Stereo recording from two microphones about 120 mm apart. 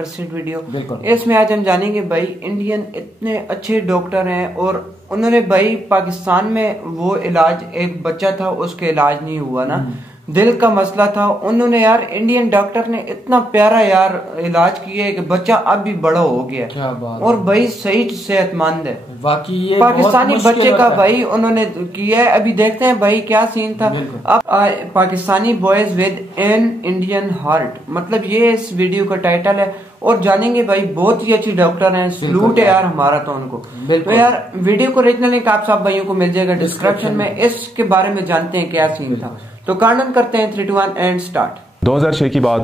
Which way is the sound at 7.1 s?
5° right (ahead or behind).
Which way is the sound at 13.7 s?
5° right (ahead or behind).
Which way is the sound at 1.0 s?
15° right (ahead or behind).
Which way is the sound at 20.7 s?
15° right (ahead or behind).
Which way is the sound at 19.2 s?
55° left (ahead or behind).